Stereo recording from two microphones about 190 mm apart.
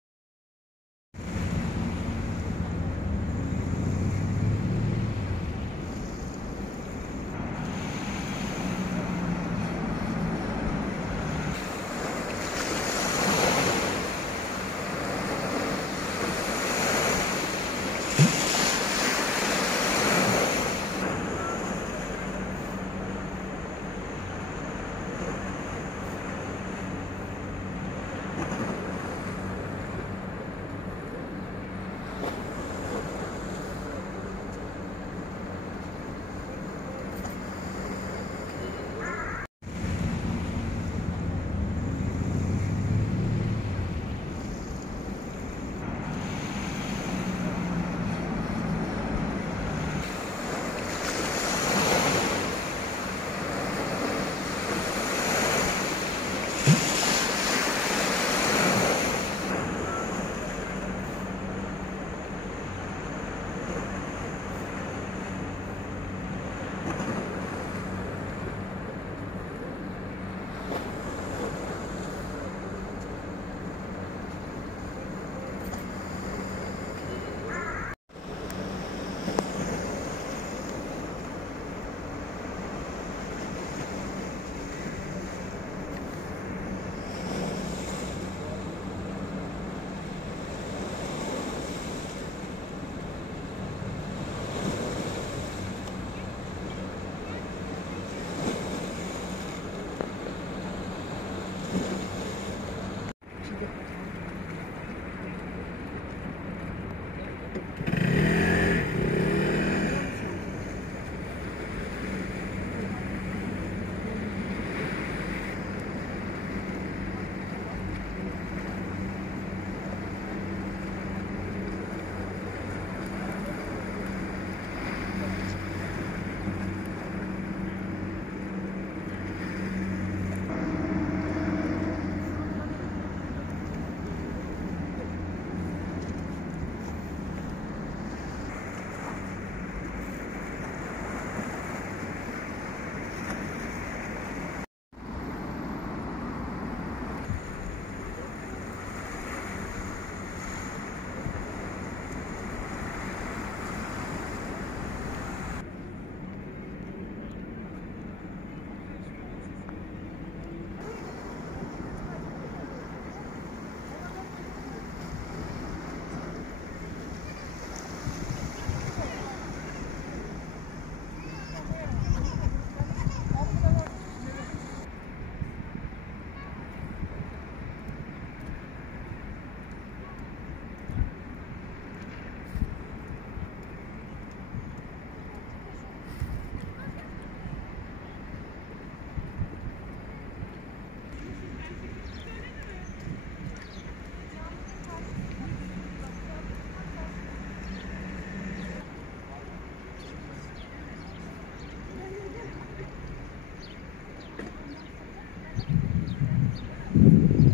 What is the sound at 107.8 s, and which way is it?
Vehicle, 50° left (ahead or behind).